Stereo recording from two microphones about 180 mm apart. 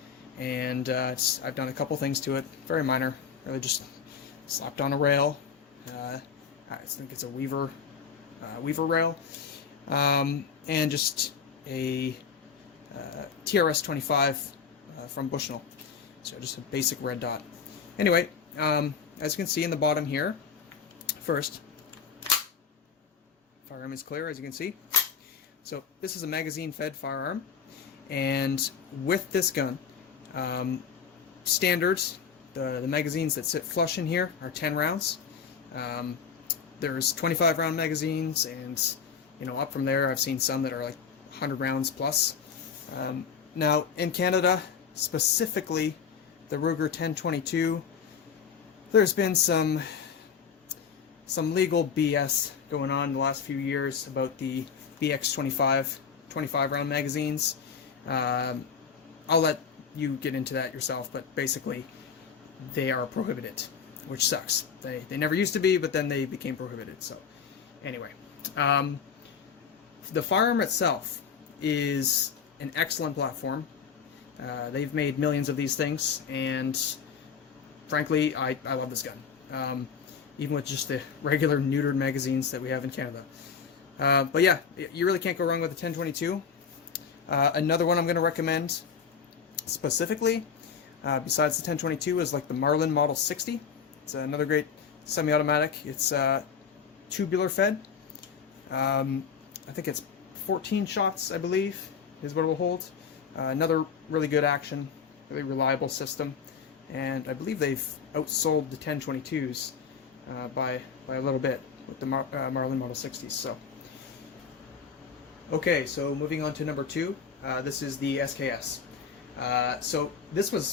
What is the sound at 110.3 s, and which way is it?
Speech, 80° left.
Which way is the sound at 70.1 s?
75° left (ahead or behind).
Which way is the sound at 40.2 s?
65° left (ahead or behind).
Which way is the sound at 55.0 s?
70° left (ahead or behind).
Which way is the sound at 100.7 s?
75° left (ahead or behind).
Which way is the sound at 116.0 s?
90° left.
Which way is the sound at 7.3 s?
65° left (ahead or behind).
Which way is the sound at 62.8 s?
70° left (ahead or behind).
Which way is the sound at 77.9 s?
75° left (ahead or behind).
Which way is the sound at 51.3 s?
70° left (ahead or behind).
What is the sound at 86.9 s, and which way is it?
Speech, 60° left (ahead or behind).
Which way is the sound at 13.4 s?
65° left (ahead or behind).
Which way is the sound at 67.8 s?
90° left.